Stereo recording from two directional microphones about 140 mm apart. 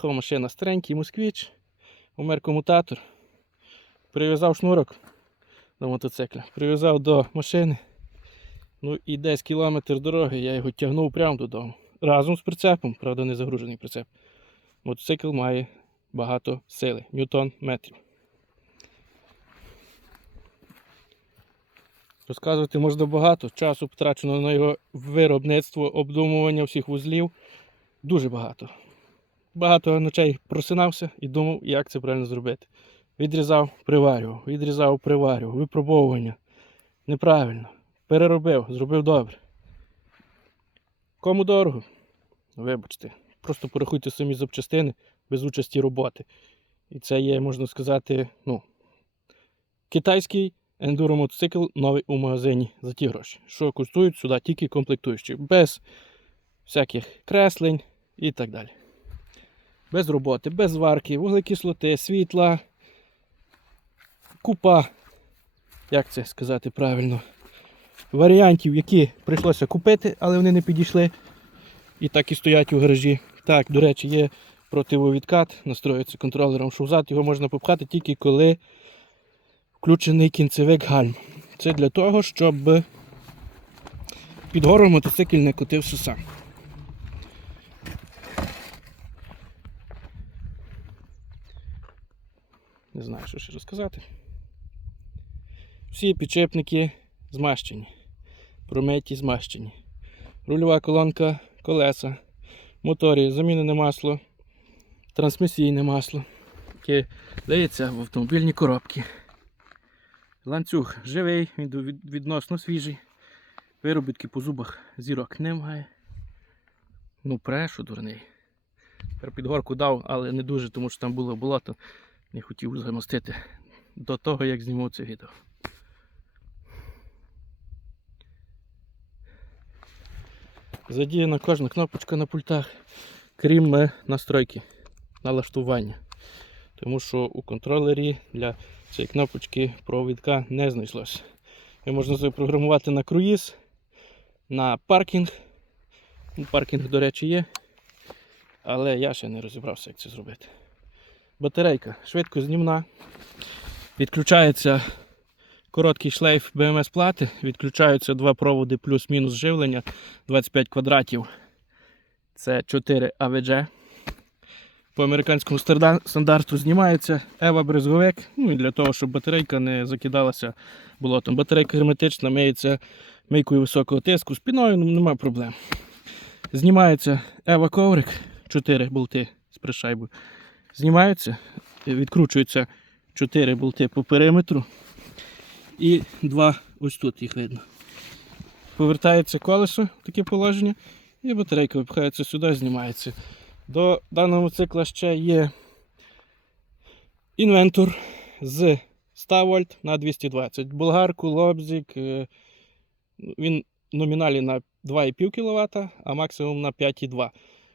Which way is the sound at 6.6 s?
60° right (ahead or behind).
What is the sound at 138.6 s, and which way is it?
Speech, 50° right (ahead or behind).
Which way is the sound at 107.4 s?
35° right (ahead or behind).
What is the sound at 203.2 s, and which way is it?
Speech, 50° right (ahead or behind).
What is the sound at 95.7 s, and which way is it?
Speech, 40° right (ahead or behind).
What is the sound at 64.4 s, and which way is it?
Speech, 45° right (ahead or behind).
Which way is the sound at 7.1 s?
35° right (ahead or behind).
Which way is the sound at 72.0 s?
70° right (ahead or behind).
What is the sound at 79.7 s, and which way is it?
Speech, 45° right (ahead or behind).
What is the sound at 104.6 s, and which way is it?
Speech, 35° right (ahead or behind).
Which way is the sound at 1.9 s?
50° right (ahead or behind).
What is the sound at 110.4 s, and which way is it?
Speech, 20° right (ahead or behind).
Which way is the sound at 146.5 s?
35° right (ahead or behind).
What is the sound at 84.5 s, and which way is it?
Speech, 60° right (ahead or behind).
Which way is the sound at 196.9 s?
45° right (ahead or behind).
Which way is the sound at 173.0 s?
30° right (ahead or behind).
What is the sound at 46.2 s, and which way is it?
Speech, 35° right (ahead or behind).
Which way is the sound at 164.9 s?
55° right (ahead or behind).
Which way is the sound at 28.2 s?
55° right (ahead or behind).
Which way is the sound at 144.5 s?
50° right (ahead or behind).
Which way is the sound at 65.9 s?
30° right (ahead or behind).